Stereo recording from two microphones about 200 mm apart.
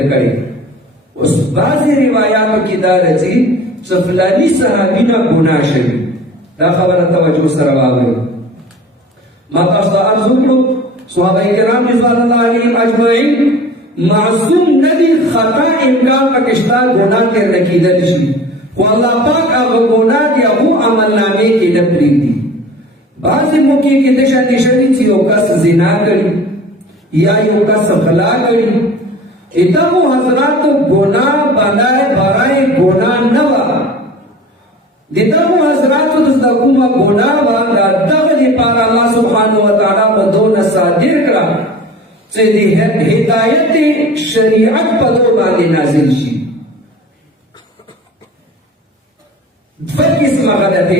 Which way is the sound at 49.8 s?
60° right (ahead or behind).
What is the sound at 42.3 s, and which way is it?
Music, 60° right (ahead or behind).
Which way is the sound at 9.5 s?
60° right (ahead or behind).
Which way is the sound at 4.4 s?
60° right (ahead or behind).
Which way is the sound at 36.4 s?
60° right (ahead or behind).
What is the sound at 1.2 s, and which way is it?
A man's voice, 60° right (ahead or behind).